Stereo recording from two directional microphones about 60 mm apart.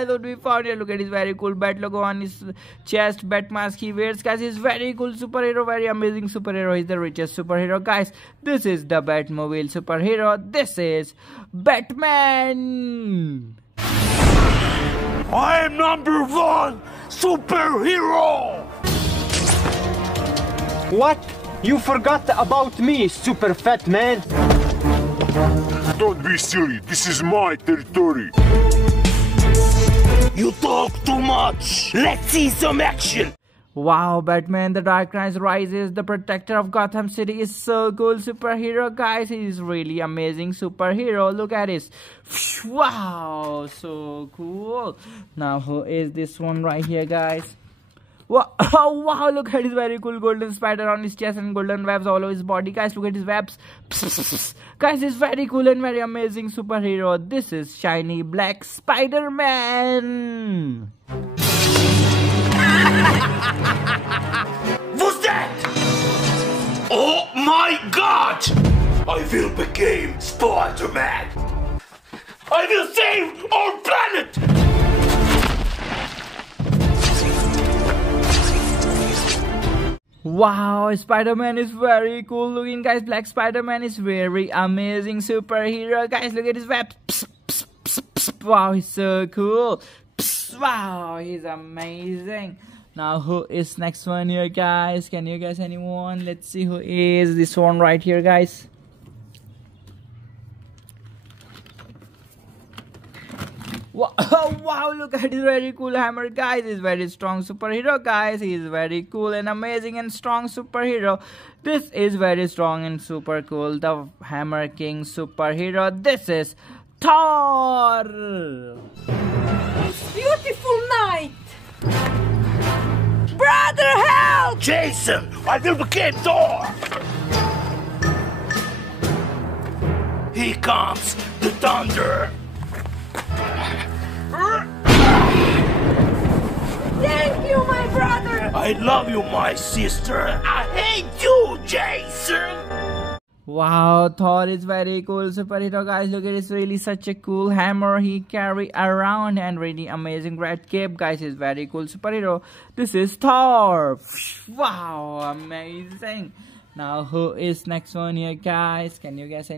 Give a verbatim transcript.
Dude, we found it. Look at this very cool bat logo on his chest, bat mask he wears. Guys, he's very cool superhero, very amazing superhero. He's the richest superhero. Guys, this is the Batmobile superhero. This is Batman. I am number one superhero. What? You forgot about me, super fat man. Don't be silly. This is my territory. You talk too much. Let's see some action. Wow, Batman, the Dark Knight Rises, the protector of Gotham City, is so cool superhero, guys. He is really amazing superhero. Look at this. Wow, so cool. Now, who is this one right here, guys? Wow, oh, wow, look at his very cool golden spider on his chest and golden webs all over his body. Guys, look at his webs. Psst, psst, psst. Guys, he's very cool and very amazing superhero. This is shiny black Spider-Man. What's that? Oh my god! I will become Spider-Man. I will save our planet! Wow, Spider-Man is very cool looking, guys. Black Spider-Man is very amazing superhero. Guys, look at his web. Psst, psst, psst, psst. Wow, he's so cool. Psst, wow, he's amazing. Now, who is next one here, guys? Can you guess anyone? Let's see who is this one right here, guys. Wow, oh, wow, look at his very cool hammer, guys. He's very strong superhero, guys. He's very cool and amazing and strong superhero. This is very strong and super cool. The Hammer King superhero. This is Thor. It's beautiful night. Brother, help! Jason, I will become Thor. Here comes the thunder. Thank you, my brother. I love you, my sister. I hate you, Jason. Wow, Thor is very cool superhero, guys. Look at this, really such a cool hammer he carry around and really amazing red cape, guys. He's very cool superhero. This is Thor. Wow, amazing. Now, who is next one here, guys? Can you guess any?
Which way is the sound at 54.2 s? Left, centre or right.
Right.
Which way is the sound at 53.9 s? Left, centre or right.
Centre.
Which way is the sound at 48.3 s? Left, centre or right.
Right.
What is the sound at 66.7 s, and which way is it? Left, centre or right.
Speech, centre.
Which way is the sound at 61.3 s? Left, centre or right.
Centre.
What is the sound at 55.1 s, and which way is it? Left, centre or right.
A man's voice, centre.